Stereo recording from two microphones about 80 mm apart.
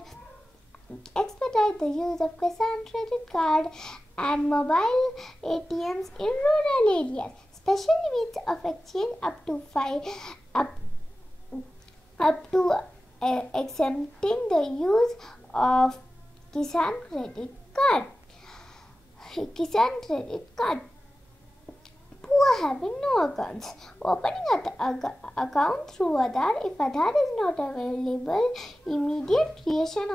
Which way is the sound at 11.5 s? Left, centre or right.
Left.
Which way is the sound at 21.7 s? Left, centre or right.
Left.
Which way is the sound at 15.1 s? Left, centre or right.
Centre.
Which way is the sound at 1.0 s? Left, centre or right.
Centre.